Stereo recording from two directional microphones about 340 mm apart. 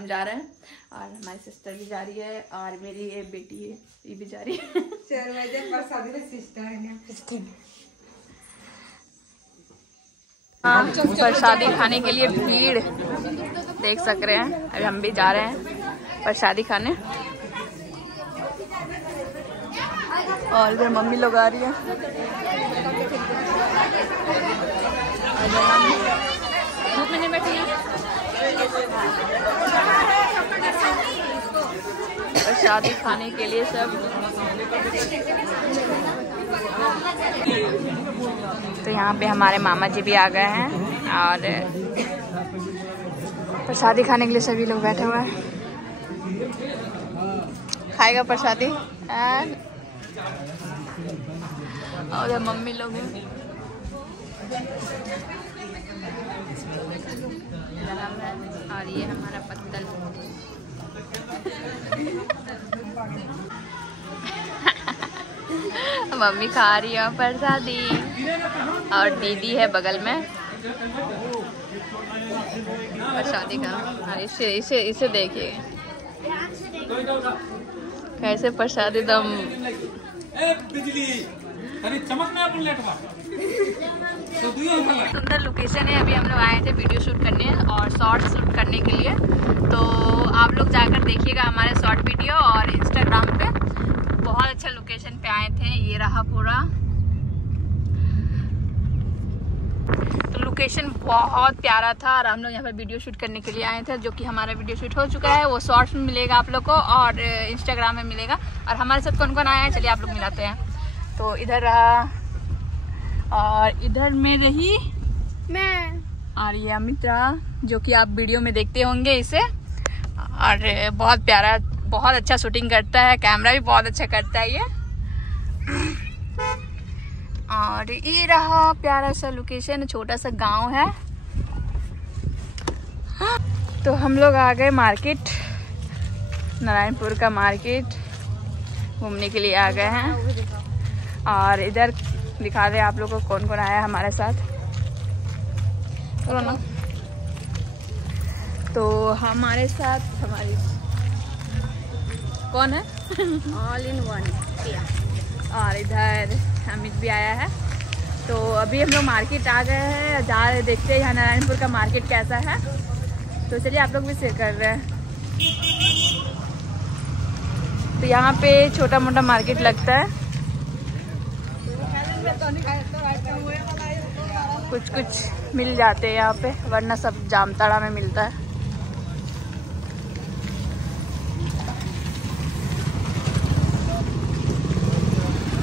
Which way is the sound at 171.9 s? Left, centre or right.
Right.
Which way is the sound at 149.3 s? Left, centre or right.
Right.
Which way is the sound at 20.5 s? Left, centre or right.
Centre.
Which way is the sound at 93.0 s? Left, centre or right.
Right.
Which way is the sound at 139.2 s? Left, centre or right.
Centre.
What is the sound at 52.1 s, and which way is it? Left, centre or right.
A woman's voice, centre.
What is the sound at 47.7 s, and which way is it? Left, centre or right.
A woman's voice, centre.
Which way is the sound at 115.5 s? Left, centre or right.
Centre.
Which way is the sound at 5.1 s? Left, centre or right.
Left.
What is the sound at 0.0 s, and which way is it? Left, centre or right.
Speech, centre.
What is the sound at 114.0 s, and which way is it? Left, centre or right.
Speech, centre.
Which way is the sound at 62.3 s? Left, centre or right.
Right.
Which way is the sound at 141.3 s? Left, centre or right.
Centre.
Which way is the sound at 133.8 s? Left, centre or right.
Centre.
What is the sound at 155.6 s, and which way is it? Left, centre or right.
Speech, centre.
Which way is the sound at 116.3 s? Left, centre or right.
Centre.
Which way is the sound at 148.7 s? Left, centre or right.
Centre.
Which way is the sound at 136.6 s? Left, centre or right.
Centre.